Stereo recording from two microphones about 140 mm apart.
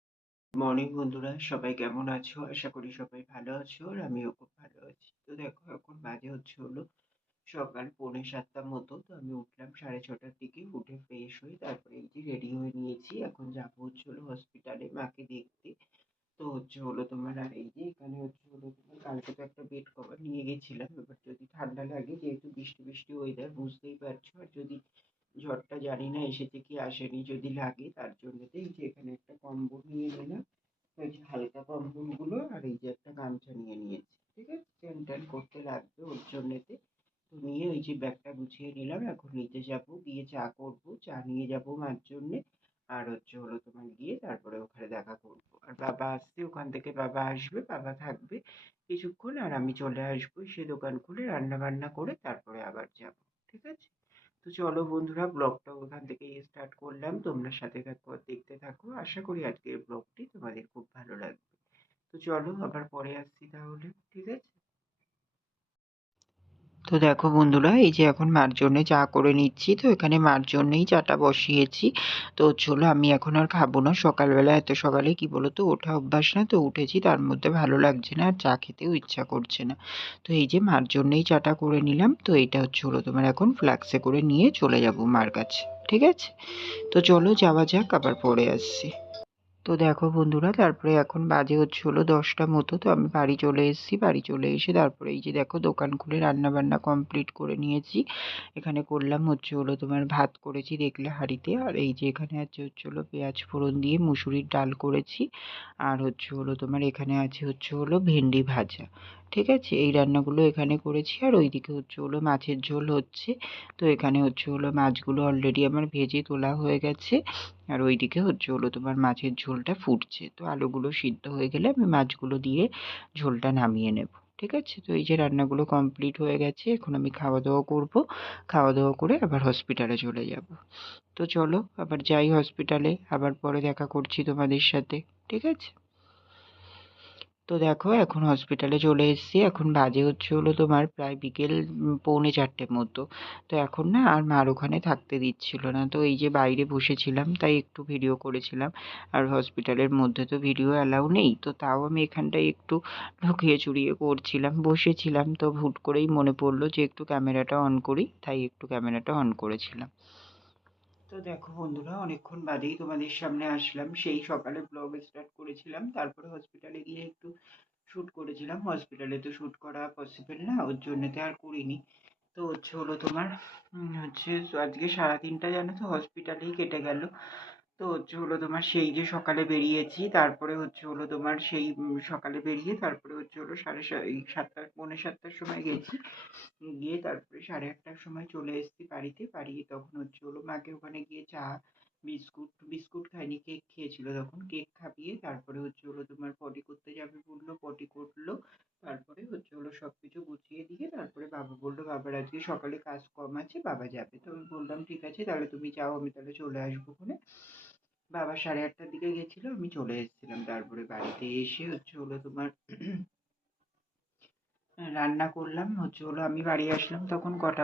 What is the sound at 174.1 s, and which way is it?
Speech, 25° left (ahead or behind).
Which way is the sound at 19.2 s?
10° left (ahead or behind).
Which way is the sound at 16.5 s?
10° left (ahead or behind).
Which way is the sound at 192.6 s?
10° left (ahead or behind).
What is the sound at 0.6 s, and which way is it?
Speech, 10° left (ahead or behind).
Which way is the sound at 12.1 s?
25° left (ahead or behind).